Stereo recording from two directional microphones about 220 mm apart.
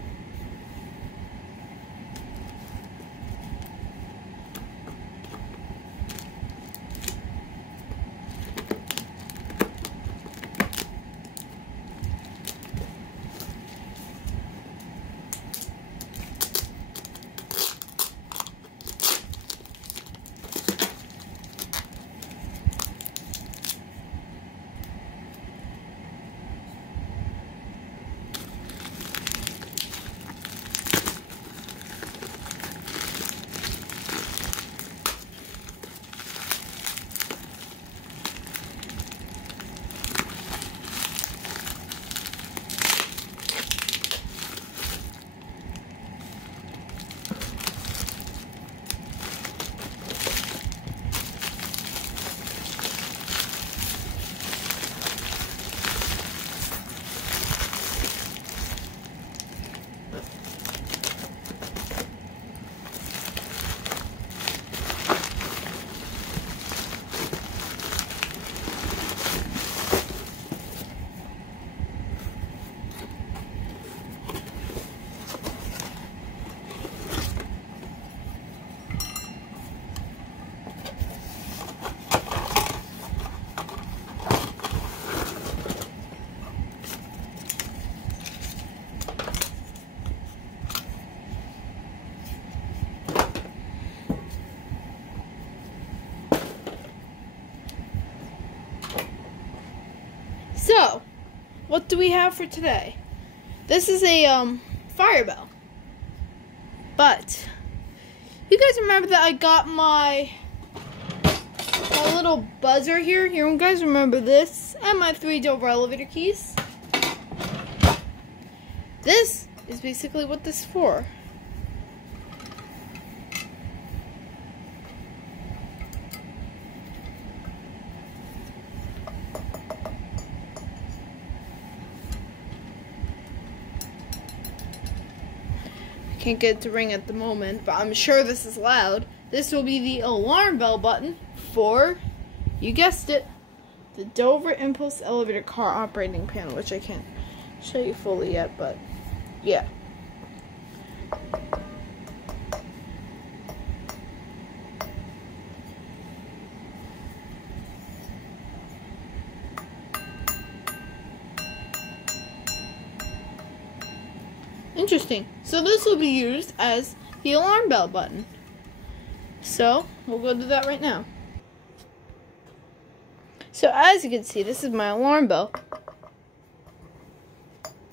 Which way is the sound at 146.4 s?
15° left (ahead or behind).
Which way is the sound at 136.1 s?
40° left (ahead or behind).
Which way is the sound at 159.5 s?
5° left (ahead or behind).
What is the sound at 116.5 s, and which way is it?
Cutlery, 25° right (ahead or behind).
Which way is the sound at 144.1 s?
30° right (ahead or behind).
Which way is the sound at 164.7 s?
25° left (ahead or behind).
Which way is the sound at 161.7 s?
5° left (ahead or behind).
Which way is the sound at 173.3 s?
Centre (ahead or behind).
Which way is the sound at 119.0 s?
35° left (ahead or behind).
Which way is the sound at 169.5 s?
35° left (ahead or behind).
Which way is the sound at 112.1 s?
30° left (ahead or behind).